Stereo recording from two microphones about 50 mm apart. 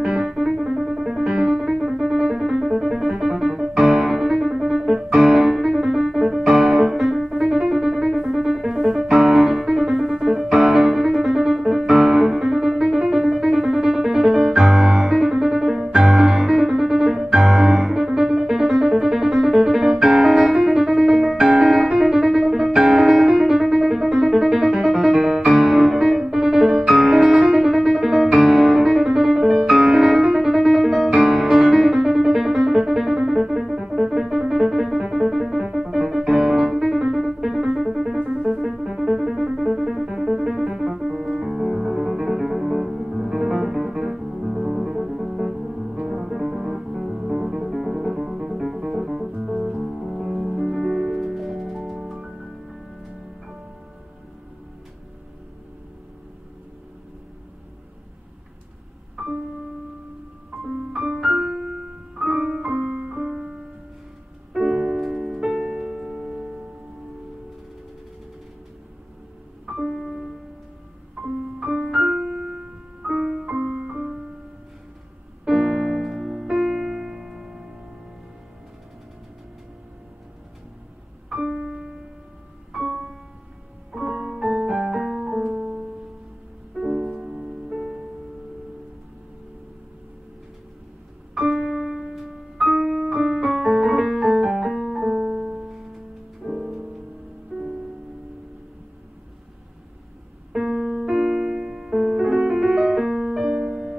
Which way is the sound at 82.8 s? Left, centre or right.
Right.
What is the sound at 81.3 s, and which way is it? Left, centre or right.
Music, centre.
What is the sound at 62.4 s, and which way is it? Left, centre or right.
Music, centre.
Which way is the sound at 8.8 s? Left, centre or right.
Centre.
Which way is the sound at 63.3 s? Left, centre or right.
Centre.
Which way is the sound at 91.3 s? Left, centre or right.
Centre.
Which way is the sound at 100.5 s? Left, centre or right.
Centre.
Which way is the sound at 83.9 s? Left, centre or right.
Centre.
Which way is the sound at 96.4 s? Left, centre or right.
Centre.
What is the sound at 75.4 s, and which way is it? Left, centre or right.
Keyboard, centre.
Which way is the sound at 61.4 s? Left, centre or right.
Centre.